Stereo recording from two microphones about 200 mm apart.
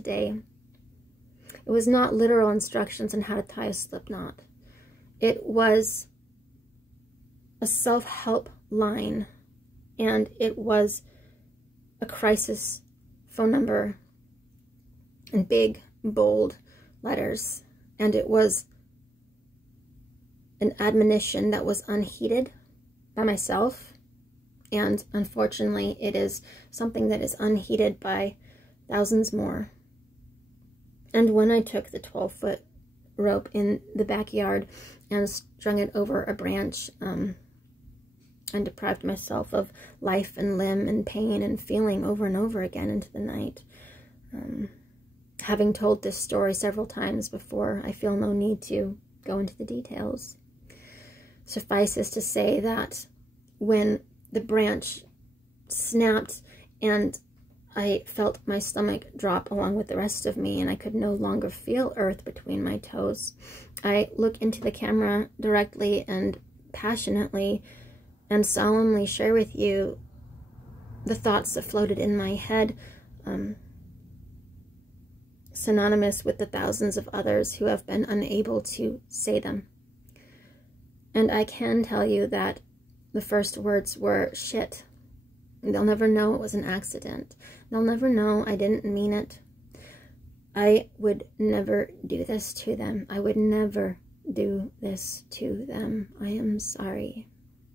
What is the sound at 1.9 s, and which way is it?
A woman's voice, 15° left (ahead or behind).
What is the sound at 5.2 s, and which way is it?
A woman's voice, 15° left (ahead or behind).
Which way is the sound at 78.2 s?
15° left (ahead or behind).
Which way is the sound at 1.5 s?
15° left (ahead or behind).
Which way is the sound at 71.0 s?
10° left (ahead or behind).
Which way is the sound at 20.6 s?
10° left (ahead or behind).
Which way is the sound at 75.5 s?
10° left (ahead or behind).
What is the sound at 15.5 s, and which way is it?
Speech, 15° left (ahead or behind).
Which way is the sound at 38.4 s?
15° left (ahead or behind).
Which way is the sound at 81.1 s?
15° left (ahead or behind).